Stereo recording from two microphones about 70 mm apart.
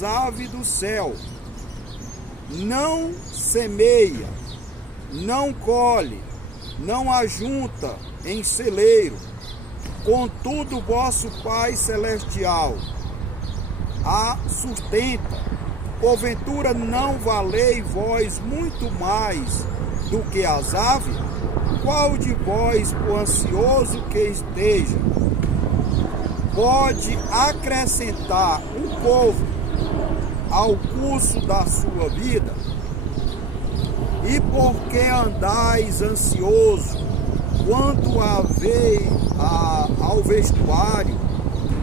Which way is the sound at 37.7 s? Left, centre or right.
Left.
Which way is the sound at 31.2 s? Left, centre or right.
Left.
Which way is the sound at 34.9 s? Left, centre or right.
Left.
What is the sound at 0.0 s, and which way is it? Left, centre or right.
Speech, left.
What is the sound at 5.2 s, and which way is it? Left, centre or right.
Speech, left.